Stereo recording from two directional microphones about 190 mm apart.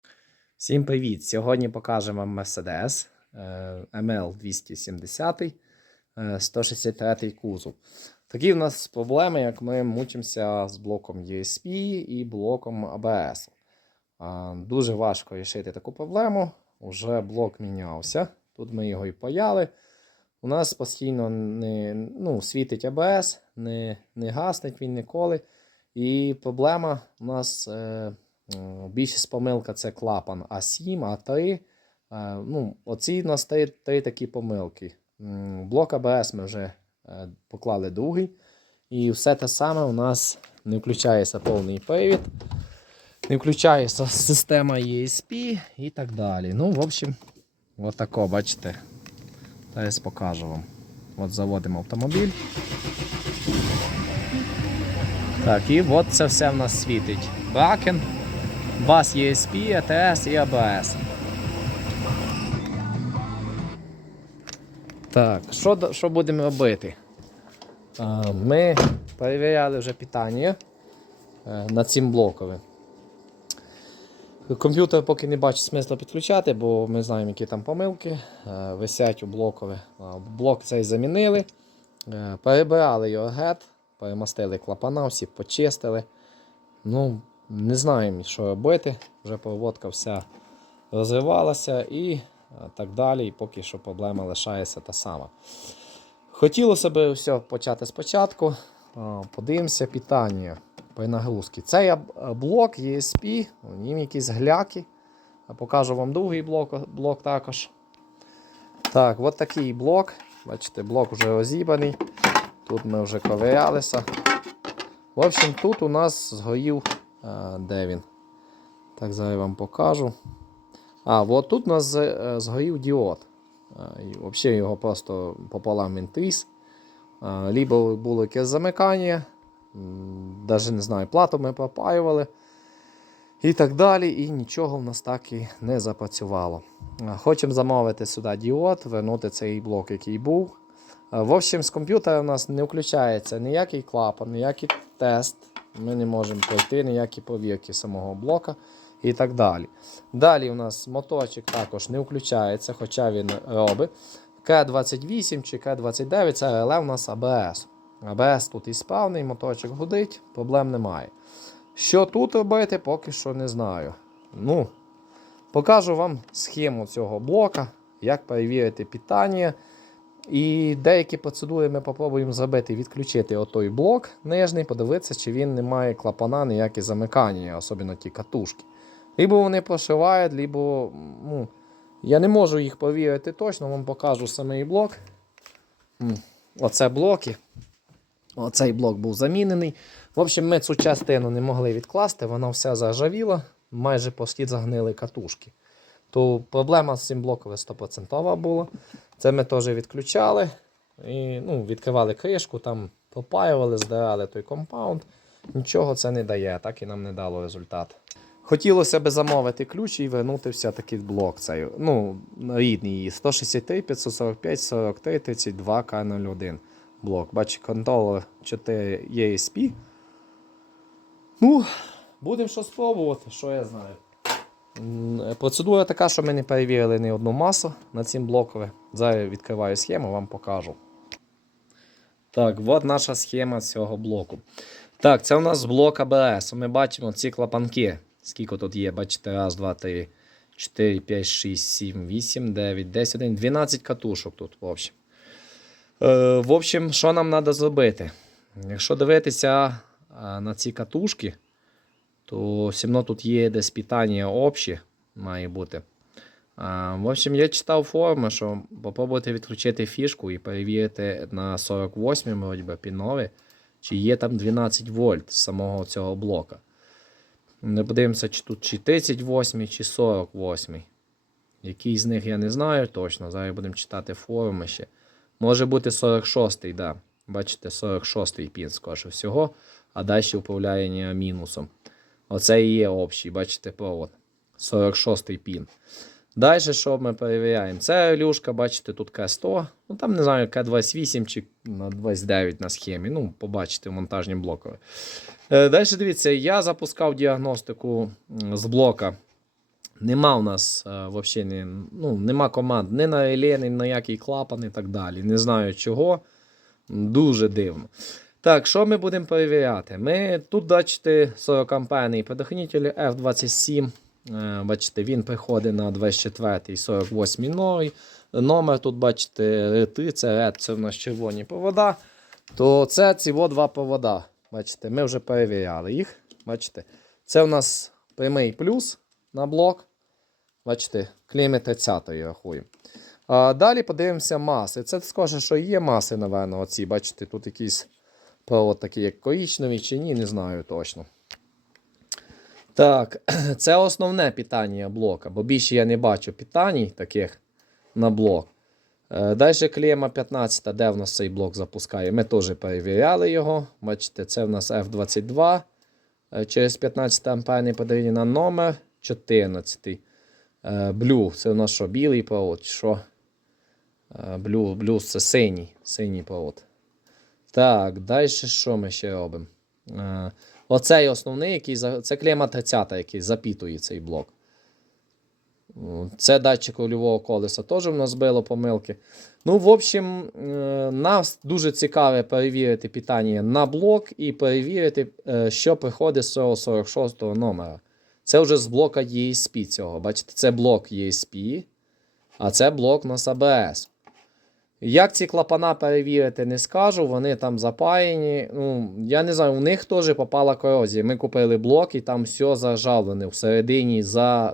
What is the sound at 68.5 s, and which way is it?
Speech, 20° left (ahead or behind).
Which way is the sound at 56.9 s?
5° right (ahead or behind).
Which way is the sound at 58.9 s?
10° left (ahead or behind).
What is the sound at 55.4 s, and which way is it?
Speech, 10° left (ahead or behind).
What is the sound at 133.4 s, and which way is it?
Speech, 20° left (ahead or behind).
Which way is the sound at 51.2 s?
25° left (ahead or behind).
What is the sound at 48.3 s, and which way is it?
Speech, centre (ahead or behind).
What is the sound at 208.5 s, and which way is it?
Speech, 20° left (ahead or behind).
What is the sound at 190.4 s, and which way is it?
Speech, 25° left (ahead or behind).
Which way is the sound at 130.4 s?
20° left (ahead or behind).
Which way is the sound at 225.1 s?
25° left (ahead or behind).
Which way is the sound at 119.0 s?
25° left (ahead or behind).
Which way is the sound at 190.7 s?
10° left (ahead or behind).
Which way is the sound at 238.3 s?
5° right (ahead or behind).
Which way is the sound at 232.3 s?
5° left (ahead or behind).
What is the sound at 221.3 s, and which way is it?
Speech, 20° left (ahead or behind).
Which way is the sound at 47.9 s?
15° right (ahead or behind).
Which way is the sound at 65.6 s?
5° left (ahead or behind).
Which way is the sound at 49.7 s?
15° left (ahead or behind).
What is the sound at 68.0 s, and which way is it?
Speech, 30° left (ahead or behind).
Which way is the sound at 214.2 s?
15° left (ahead or behind).